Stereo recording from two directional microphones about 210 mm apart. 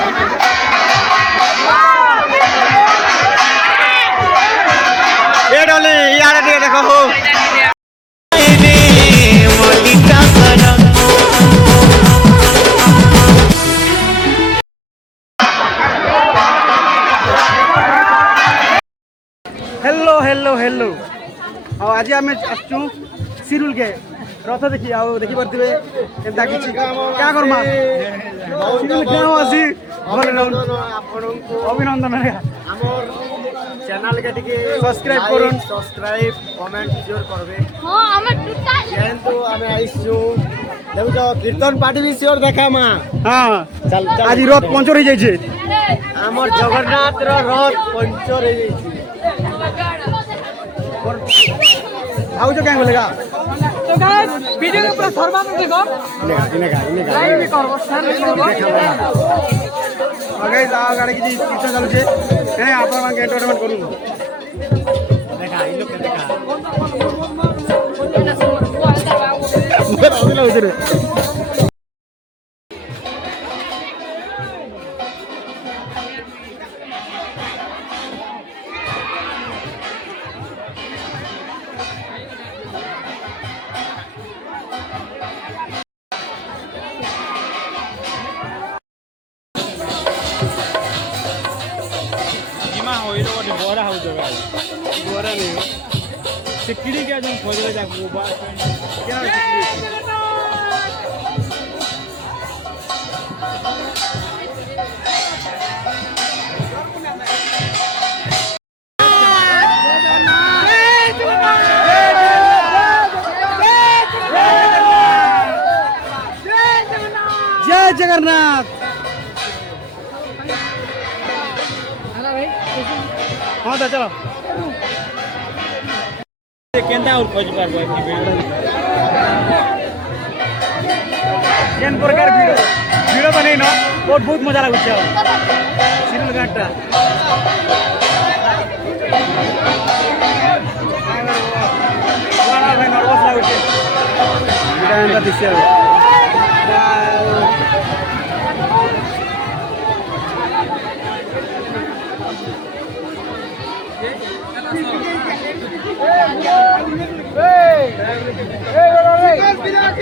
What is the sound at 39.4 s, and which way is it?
A man's voice, 20° left (ahead or behind).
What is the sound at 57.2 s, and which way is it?
Speech, 15° left (ahead or behind).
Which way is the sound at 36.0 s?
Centre (ahead or behind).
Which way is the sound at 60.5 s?
10° left (ahead or behind).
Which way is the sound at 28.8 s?
20° left (ahead or behind).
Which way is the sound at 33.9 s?
15° right (ahead or behind).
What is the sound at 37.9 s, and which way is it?
Speech, 5° right (ahead or behind).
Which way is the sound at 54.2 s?
5° left (ahead or behind).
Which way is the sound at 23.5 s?
10° left (ahead or behind).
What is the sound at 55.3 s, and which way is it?
Speech, 25° left (ahead or behind).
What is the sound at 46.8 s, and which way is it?
Speech, centre (ahead or behind).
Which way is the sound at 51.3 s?
30° right (ahead or behind).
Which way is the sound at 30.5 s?
Centre (ahead or behind).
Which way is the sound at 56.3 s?
30° right (ahead or behind).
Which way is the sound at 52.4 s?
15° left (ahead or behind).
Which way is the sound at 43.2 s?
5° right (ahead or behind).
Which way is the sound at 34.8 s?
10° left (ahead or behind).